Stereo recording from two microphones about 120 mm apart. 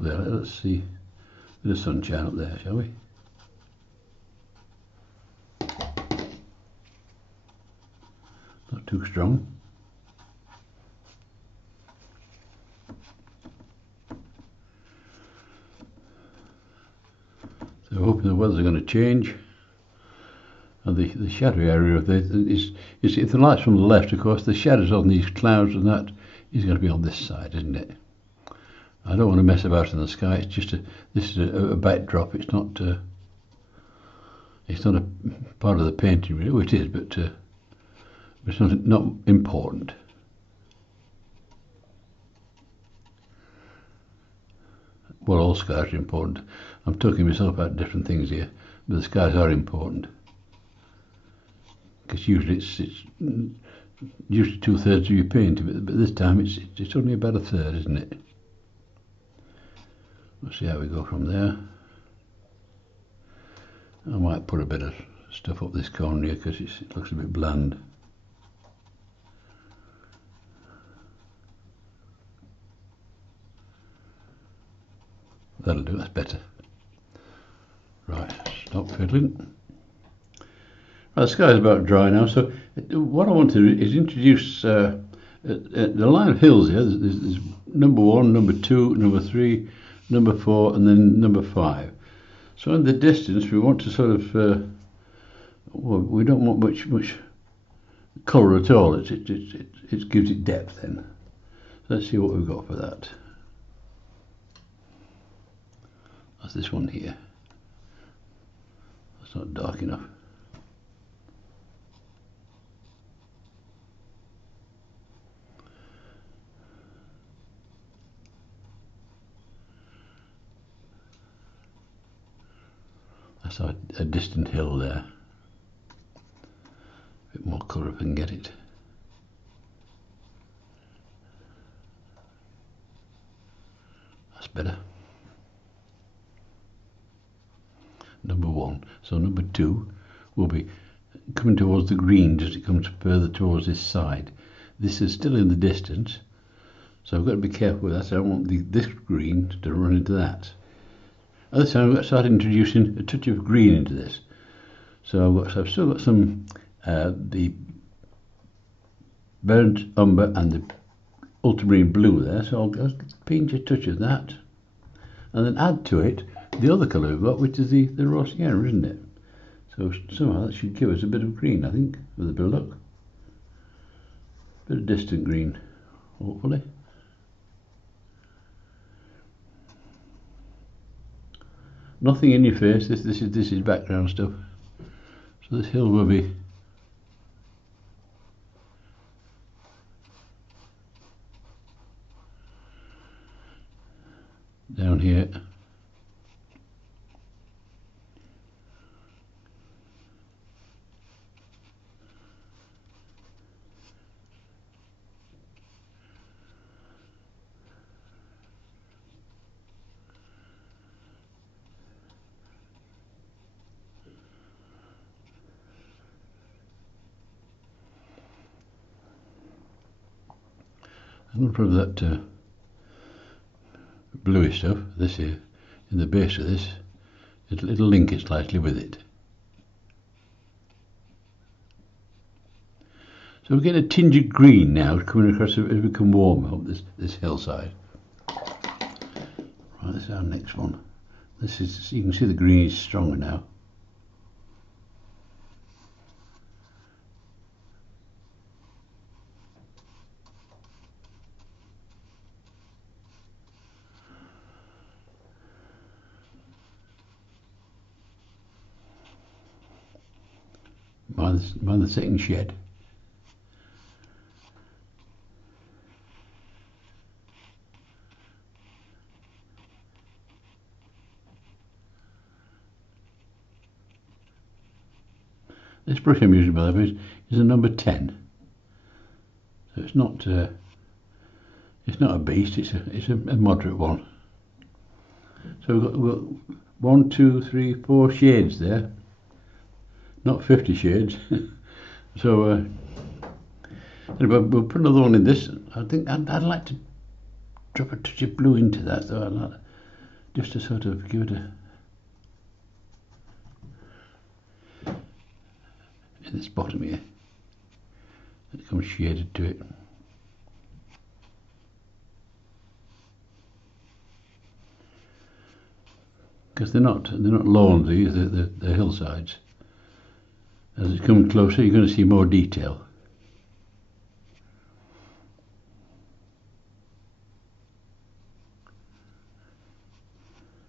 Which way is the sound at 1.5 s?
20° right (ahead or behind).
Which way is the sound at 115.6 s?
5° left (ahead or behind).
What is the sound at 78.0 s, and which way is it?
Burping, 5° left (ahead or behind).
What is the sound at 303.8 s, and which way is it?
Sniff, 10° left (ahead or behind).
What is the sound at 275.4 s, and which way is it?
Speech, 15° right (ahead or behind).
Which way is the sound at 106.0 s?
Centre (ahead or behind).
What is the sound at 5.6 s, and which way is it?
Music, 30° left (ahead or behind).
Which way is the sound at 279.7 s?
20° right (ahead or behind).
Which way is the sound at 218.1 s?
Centre (ahead or behind).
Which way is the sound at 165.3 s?
15° left (ahead or behind).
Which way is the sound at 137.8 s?
Centre (ahead or behind).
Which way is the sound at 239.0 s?
30° left (ahead or behind).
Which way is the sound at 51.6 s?
10° right (ahead or behind).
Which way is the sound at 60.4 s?
10° right (ahead or behind).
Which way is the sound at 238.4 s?
30° left (ahead or behind).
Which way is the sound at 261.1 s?
15° right (ahead or behind).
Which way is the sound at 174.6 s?
15° left (ahead or behind).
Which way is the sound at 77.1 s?
Centre (ahead or behind).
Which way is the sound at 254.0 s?
15° right (ahead or behind).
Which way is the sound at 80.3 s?
5° right (ahead or behind).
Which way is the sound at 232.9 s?
Centre (ahead or behind).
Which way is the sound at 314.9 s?
5° right (ahead or behind).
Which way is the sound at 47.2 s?
10° right (ahead or behind).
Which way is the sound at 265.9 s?
Centre (ahead or behind).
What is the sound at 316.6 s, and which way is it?
Speech, 15° right (ahead or behind).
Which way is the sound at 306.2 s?
10° right (ahead or behind).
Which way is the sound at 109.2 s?
10° left (ahead or behind).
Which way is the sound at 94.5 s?
Centre (ahead or behind).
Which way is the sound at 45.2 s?
10° right (ahead or behind).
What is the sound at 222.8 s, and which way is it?
Sniff, centre (ahead or behind).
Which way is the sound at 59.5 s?
10° right (ahead or behind).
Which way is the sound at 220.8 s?
5° left (ahead or behind).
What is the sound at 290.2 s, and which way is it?
Speech, 15° right (ahead or behind).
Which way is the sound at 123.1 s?
5° left (ahead or behind).